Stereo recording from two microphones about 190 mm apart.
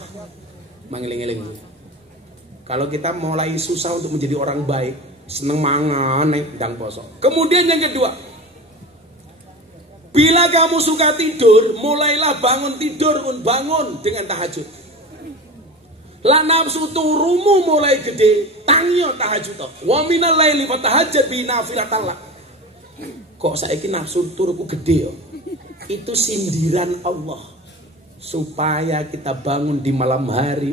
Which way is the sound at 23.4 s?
30° right (ahead or behind).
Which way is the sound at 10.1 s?
30° right (ahead or behind).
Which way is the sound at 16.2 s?
30° right (ahead or behind).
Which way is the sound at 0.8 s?
30° right (ahead or behind).